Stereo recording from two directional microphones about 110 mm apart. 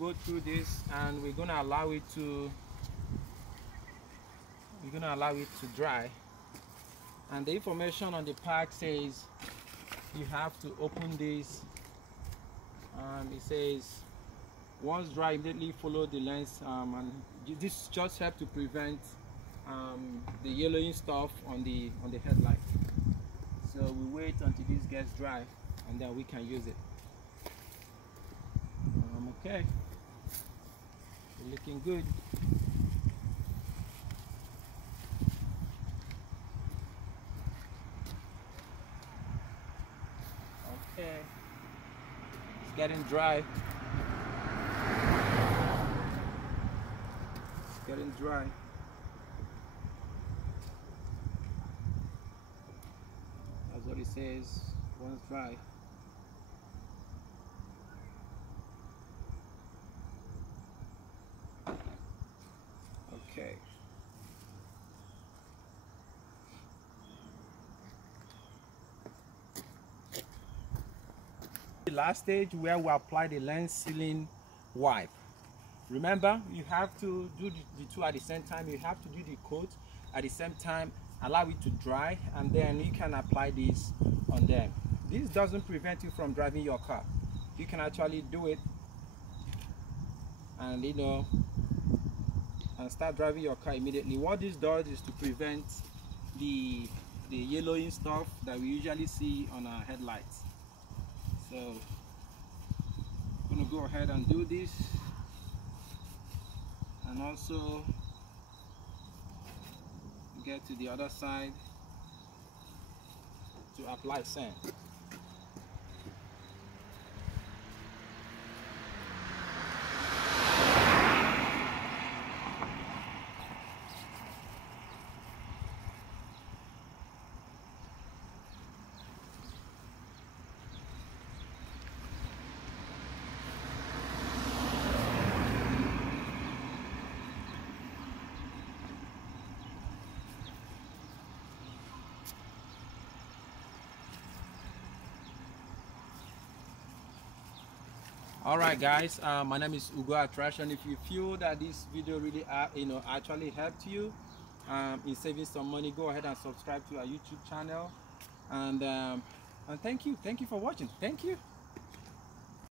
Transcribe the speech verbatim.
go through this and we're gonna allow it to we're gonna allow it to dry. And the information on the pack says you have to open this. Um, it says once dry, immediately follow the lens, um, and this just helps to prevent um, the yellowing stuff on the on the headlight. So we wait until this gets dry and then we can use it. Um, okay, looking good. Okay, it's getting dry. It's getting dry. That's what it says. Once dry. Okay. The last stage where we apply the lens sealing wipe. Remember, you have to do the two at the same time. You have to do the coat at the same time, allow it to dry, and then you can apply this on them. This doesn't prevent you from driving your car. You can actually do it and you know and start driving your car immediately. What this does is to prevent the the yellowing stuff that we usually see on our headlights. So I'm gonna go ahead and do this, and also get to the other side to apply sand. All right, guys, uh, my name is Ugo Attraction. If you feel that this video really uh, you know actually helped you um, in saving some money, go ahead and subscribe to our YouTube channel, and um, and thank you thank you for watching. Thank you.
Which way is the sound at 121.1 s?
10° left (ahead or behind).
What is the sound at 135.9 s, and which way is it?
Vehicle, 15° left (ahead or behind).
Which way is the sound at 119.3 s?
30° right (ahead or behind).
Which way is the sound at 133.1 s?
30° right (ahead or behind).